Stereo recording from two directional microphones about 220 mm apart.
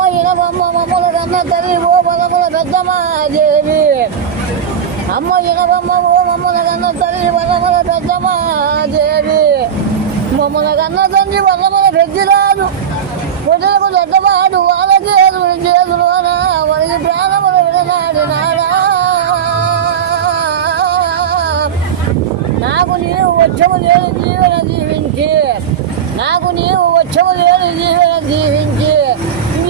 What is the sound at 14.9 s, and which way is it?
Female singing, 50° right (ahead or behind).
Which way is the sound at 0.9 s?
35° right (ahead or behind).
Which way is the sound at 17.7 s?
50° right (ahead or behind).